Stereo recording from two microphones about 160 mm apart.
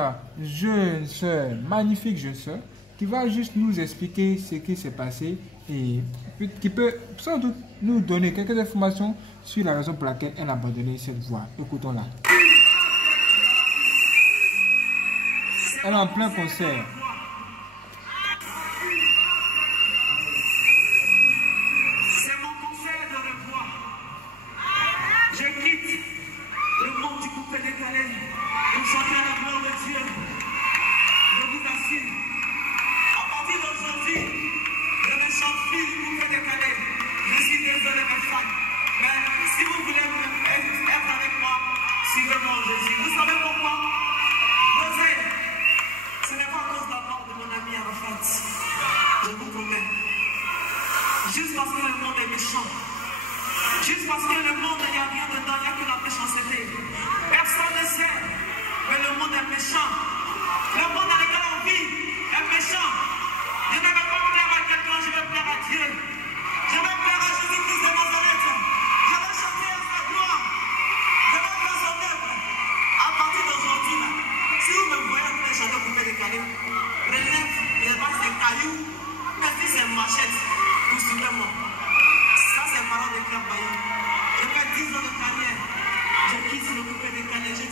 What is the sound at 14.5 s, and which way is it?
Music, centre (ahead or behind).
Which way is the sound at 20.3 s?
15° left (ahead or behind).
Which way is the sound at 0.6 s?
20° right (ahead or behind).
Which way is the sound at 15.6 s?
35° right (ahead or behind).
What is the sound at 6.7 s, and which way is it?
Speech, 20° right (ahead or behind).